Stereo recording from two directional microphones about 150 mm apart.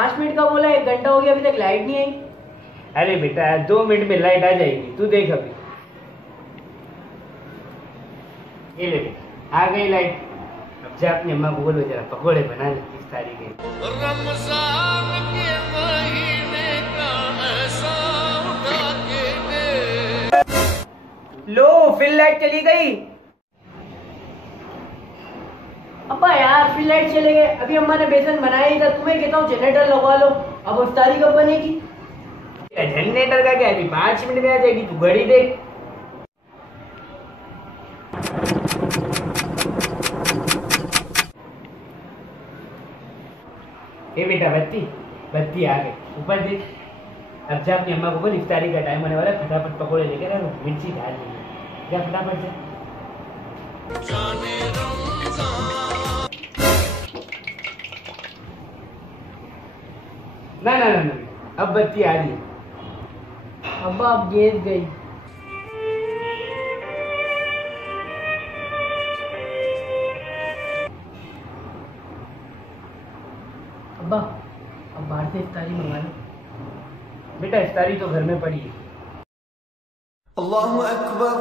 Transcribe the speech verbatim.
पाँच मिनट का बोला, एक घंटा हो गया अभी तक लाइट नहीं आई। अरे बेटा दो मिनट में लाइट आ जाएगी, तू देख अभी। ये ले आ गई लाइट। अब जा अपने माँ को बोलो जरा पकौड़े बना ले इस तारीख के। रमजान के महीने का ऐसा उठा के दे। लो फिर लाइट चली गई। अब्बा यार फिर लाइट चले गए। अभी अम्मा ने बेसन बनाया ही था, तुम्हें कहता हूँ जनरेटर लगवा लो। अब अफ्तारी कब बनेगी? जनरेटर का क्या, अभी पाँच मिनट में आ जाएगी, तू घड़ी देख। ए बेटा बत्ती बत्ती आ गई, ऊपर देख। अब जा अपनी अम्मा को बोल इफ्तारी का टाइम होने वाला, फटाफट पकौड़े लेकर आ, मिर्ची डाल दी, जा फटाफट जा। ना ना ना अब बत्ती आ रही है। अब्बा अब गैस गई। अब्बा अब बाहर से इफ्तारी मंगा लो। बेटा इफ्तारी तो घर में पड़ी है। अल्लाहु अकबर।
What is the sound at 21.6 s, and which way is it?
A man's voice, 90° right.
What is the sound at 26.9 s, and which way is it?
A man's voice, 20° right (ahead or behind).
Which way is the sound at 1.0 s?
Centre (ahead or behind).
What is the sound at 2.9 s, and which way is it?
A man's voice, 5° left (ahead or behind).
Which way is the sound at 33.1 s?
5° right (ahead or behind).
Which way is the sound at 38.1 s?
Centre (ahead or behind).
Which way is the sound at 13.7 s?
Centre (ahead or behind).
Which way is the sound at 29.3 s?
20° right (ahead or behind).